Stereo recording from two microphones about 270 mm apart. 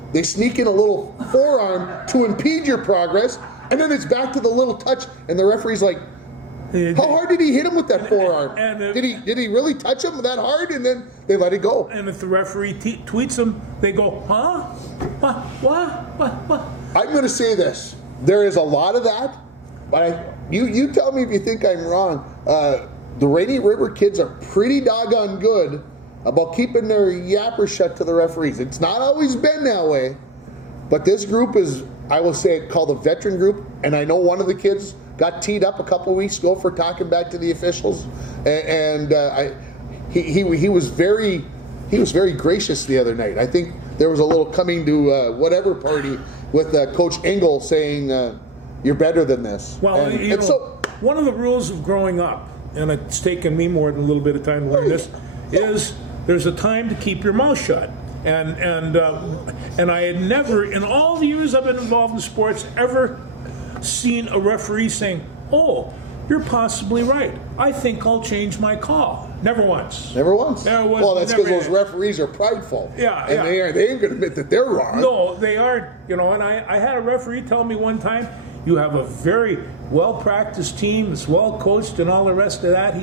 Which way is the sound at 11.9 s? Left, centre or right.
Right.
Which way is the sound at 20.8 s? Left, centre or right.
Left.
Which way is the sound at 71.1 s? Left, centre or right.
Left.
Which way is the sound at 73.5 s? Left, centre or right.
Left.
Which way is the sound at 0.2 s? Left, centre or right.
Left.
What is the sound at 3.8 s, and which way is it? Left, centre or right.
Speech, left.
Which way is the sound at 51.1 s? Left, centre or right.
Right.